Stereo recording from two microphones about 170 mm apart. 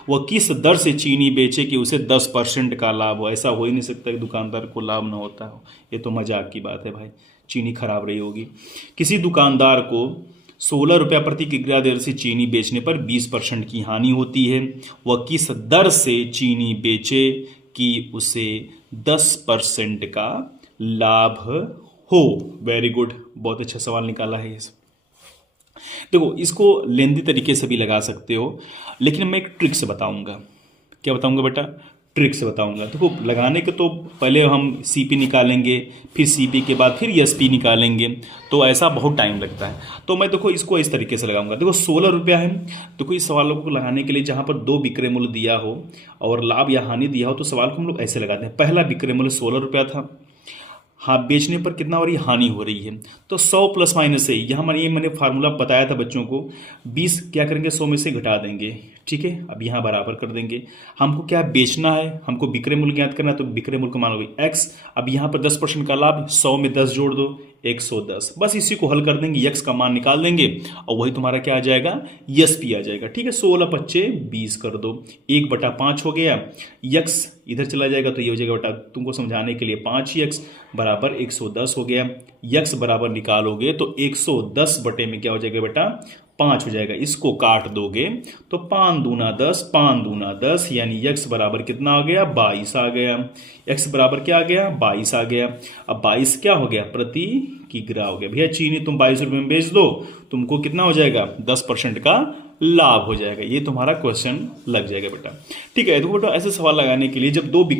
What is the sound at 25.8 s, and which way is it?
Speech, 45° right (ahead or behind).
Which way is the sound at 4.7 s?
25° right (ahead or behind).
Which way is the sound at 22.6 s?
45° right (ahead or behind).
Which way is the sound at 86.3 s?
60° right (ahead or behind).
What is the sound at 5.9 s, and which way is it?
A man's voice, 45° right (ahead or behind).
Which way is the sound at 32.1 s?
50° right (ahead or behind).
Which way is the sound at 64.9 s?
55° right (ahead or behind).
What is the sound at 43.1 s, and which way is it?
Speech, 45° right (ahead or behind).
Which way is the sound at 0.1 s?
50° right (ahead or behind).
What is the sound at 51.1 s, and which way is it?
Speech, 50° right (ahead or behind).